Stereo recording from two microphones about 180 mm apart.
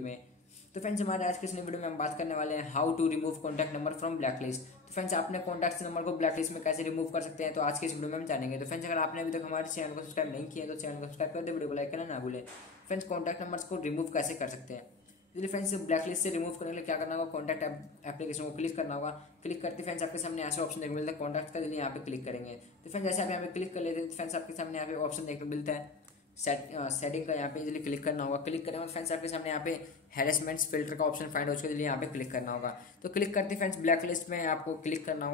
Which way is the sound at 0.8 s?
40° left (ahead or behind).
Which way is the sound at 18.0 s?
40° left (ahead or behind).